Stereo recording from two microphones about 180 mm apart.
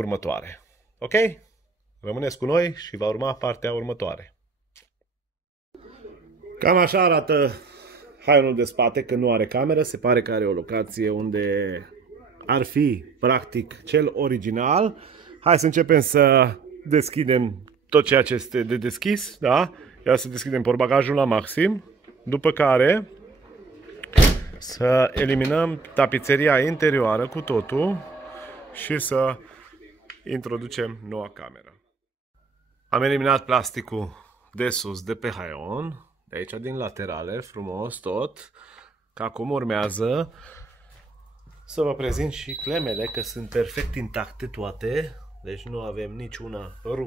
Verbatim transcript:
următoare. Ok? Rămâneți cu noi și va urma partea următoare. Cam așa arată haionul de spate când nu are cameră. Se pare că are o locație unde ar fi practic cel original. Hai să începem să deschidem tot ceea ce este de deschis. Da? Ia să deschidem portbagajul la maxim. După care să eliminăm tapiseria interioară cu totul și să introducem noua cameră. Am eliminat plasticul de sus de pe haion, de aici din laterale, frumos tot. Că acum urmează să vă prezint și clemele, că sunt perfect intacte toate, deci nu avem niciuna ruptă.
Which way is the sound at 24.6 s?
20° left (ahead or behind).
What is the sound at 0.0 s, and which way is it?
Speech, 15° left (ahead or behind).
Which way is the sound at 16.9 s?
35° right (ahead or behind).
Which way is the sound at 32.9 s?
Centre (ahead or behind).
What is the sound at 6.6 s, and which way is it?
A man's voice, 55° right (ahead or behind).